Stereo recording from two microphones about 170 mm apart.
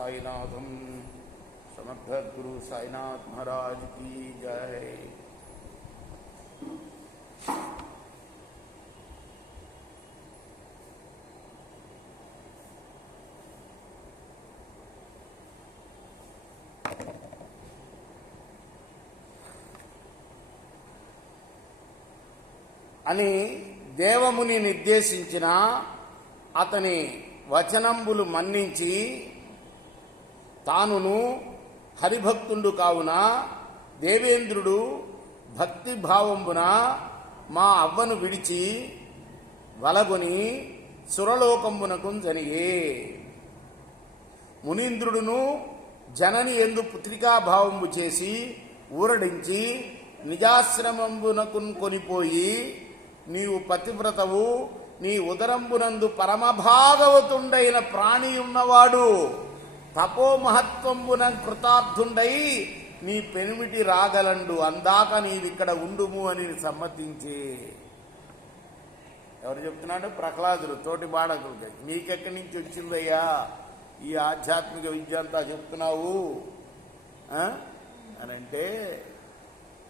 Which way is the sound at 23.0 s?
20° left (ahead or behind).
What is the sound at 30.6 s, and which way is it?
A man's voice, 25° left (ahead or behind).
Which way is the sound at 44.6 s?
20° left (ahead or behind).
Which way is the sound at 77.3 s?
20° left (ahead or behind).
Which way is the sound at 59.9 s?
20° left (ahead or behind).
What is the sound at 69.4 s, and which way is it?
A man's voice, 15° left (ahead or behind).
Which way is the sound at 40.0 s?
20° left (ahead or behind).